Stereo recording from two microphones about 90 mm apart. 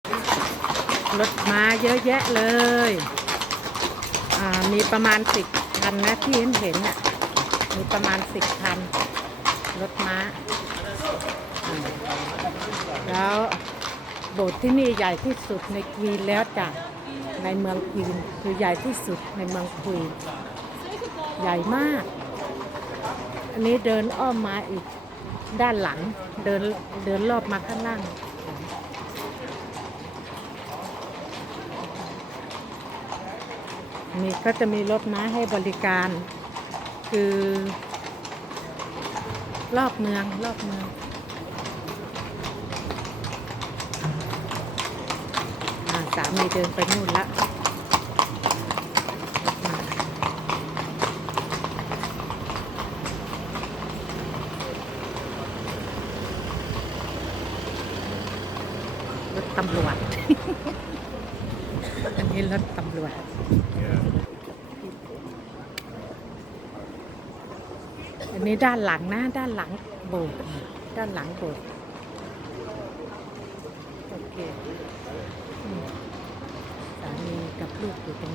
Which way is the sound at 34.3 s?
20° right (ahead or behind).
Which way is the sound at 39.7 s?
5° right (ahead or behind).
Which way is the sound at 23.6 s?
15° right (ahead or behind).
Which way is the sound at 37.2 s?
5° right (ahead or behind).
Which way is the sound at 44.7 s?
Centre (ahead or behind).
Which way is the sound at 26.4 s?
10° right (ahead or behind).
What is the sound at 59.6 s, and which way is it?
Speech, 5° right (ahead or behind).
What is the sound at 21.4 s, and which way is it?
Speech, 20° right (ahead or behind).